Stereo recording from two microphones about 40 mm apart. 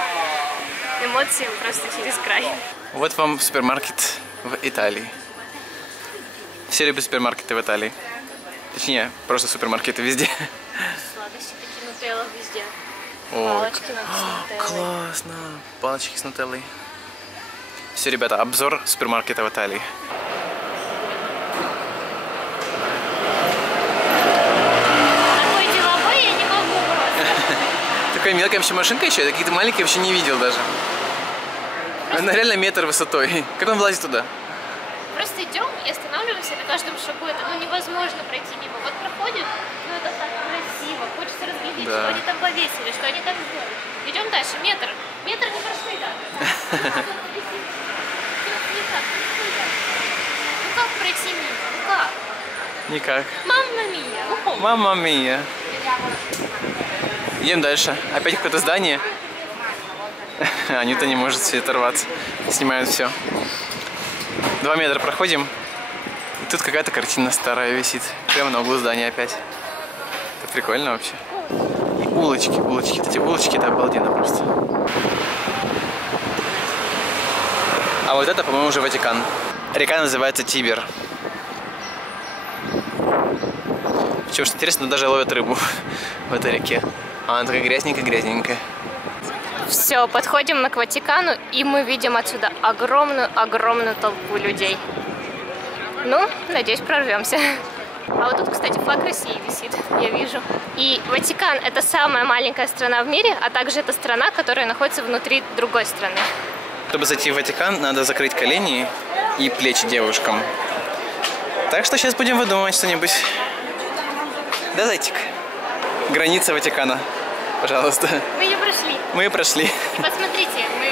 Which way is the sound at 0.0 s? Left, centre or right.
Right.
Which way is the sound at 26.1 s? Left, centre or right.
Left.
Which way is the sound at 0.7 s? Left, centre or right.
Right.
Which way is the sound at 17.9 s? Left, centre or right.
Centre.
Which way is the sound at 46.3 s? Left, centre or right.
Centre.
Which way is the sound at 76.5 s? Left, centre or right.
Right.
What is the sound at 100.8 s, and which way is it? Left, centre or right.
Speech, centre.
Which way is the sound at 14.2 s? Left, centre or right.
Centre.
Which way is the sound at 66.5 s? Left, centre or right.
Centre.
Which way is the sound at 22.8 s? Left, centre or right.
Right.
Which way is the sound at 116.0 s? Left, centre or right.
Centre.